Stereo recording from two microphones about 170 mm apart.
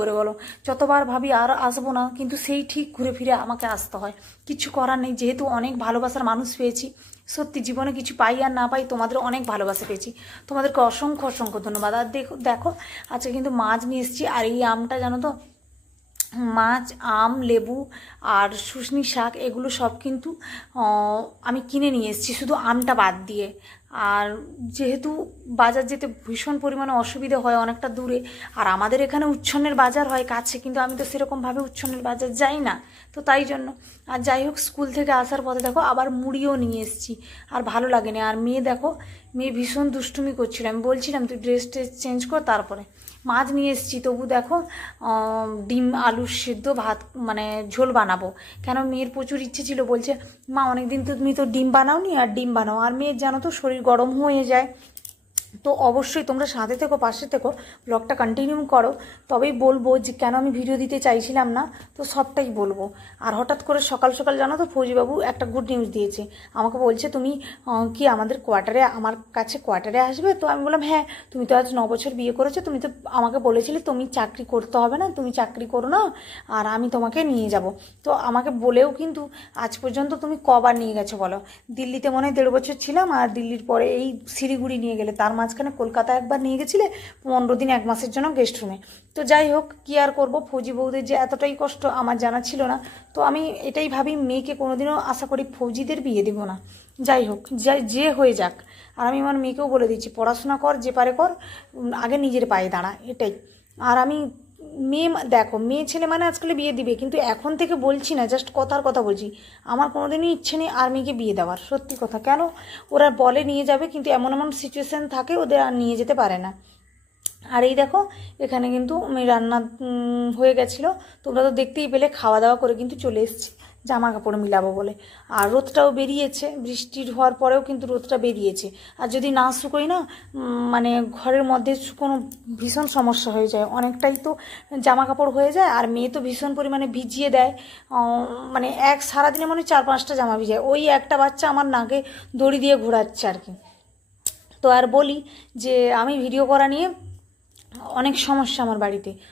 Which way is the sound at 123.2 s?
15° left (ahead or behind).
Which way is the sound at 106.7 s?
40° right (ahead or behind).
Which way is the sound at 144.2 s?
Centre (ahead or behind).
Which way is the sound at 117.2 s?
Centre (ahead or behind).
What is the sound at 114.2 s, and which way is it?
A woman's voice, 40° right (ahead or behind).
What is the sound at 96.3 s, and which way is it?
A woman's voice, 15° right (ahead or behind).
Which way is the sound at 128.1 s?
5° left (ahead or behind).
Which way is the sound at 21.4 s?
Centre (ahead or behind).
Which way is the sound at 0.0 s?
15° right (ahead or behind).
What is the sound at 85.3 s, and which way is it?
A woman's voice, 5° left (ahead or behind).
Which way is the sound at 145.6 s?
5° left (ahead or behind).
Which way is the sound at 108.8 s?
5° right (ahead or behind).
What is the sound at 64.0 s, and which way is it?
A woman's voice, 10° right (ahead or behind).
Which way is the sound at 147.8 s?
Centre (ahead or behind).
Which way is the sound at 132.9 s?
15° left (ahead or behind).